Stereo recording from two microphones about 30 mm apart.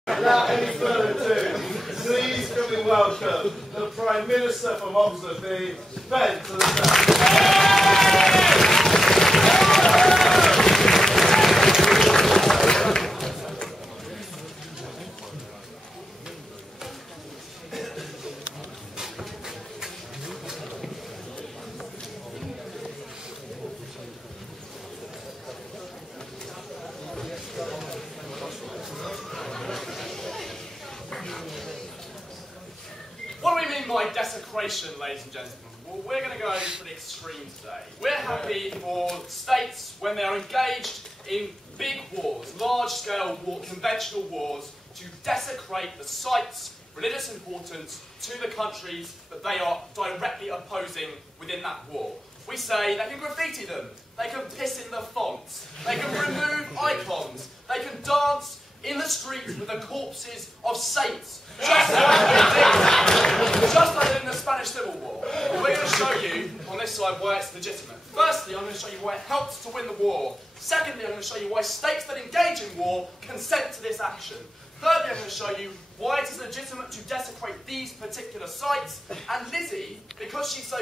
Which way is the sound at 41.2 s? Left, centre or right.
Centre.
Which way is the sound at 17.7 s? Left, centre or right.
Centre.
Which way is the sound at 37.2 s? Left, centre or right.
Centre.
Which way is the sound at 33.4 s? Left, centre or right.
Centre.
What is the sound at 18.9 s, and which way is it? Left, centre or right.
Train, centre.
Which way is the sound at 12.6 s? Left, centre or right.
Left.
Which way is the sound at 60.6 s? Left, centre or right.
Centre.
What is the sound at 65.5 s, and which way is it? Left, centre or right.
A man's voice, centre.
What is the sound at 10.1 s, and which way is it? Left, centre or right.
Applause, centre.